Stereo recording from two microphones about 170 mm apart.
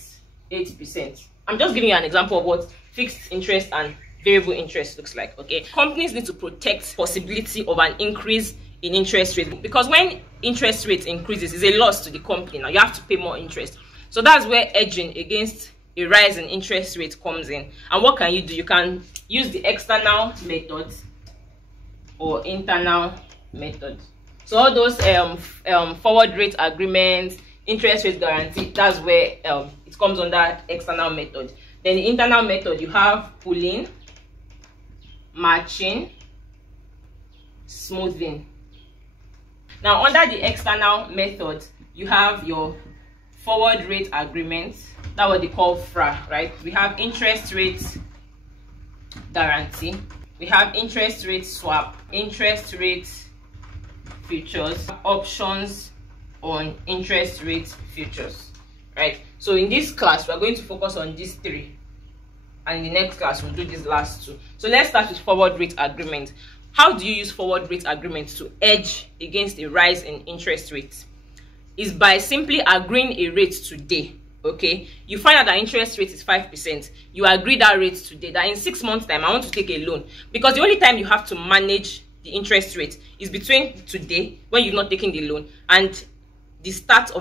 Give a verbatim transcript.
eighty percent. I'm just giving you an example of what fixed interest and variable interest looks like. Okay, companies need to protect possibility of an increase in interest rate, because when interest rate increases, it's a loss to the company. Now you have to pay more interest. So that's where hedging against a rise in interest rate comes in. And what can you do? You can use the external method or internal method. So all those um, um forward rate agreements, interest rate guarantee, that's where um it comes under external method. Then the internal method, you have pooling, matching, smoothing. Now under the external method, you have your forward rate agreements. That's what they call F R A, right? We have interest rate guarantee, we have interest rate swap, interest rate futures, options on interest rate futures, right? So in this class, we're going to focus on these three, and in the next class we'll do these last two. So let's start with forward rate agreement. How do you use forward rate agreements to hedge against a rise in interest rates? Is by simply agreeing a rate today. Okay, you find out that interest rate is five percent. You agree that rate today, that in six months time I want to take a loan, because the only time you have to manage the interest rate is between today, when you've not taken the loan, and the start of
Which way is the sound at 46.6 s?
10° right (ahead or behind).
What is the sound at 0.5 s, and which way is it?
Speech, 10° left (ahead or behind).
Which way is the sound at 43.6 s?
10° right (ahead or behind).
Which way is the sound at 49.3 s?
5° right (ahead or behind).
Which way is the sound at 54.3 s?
10° right (ahead or behind).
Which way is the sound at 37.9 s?
10° left (ahead or behind).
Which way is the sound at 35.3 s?
5° left (ahead or behind).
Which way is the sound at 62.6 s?
15° right (ahead or behind).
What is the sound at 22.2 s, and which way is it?
Speech, 5° left (ahead or behind).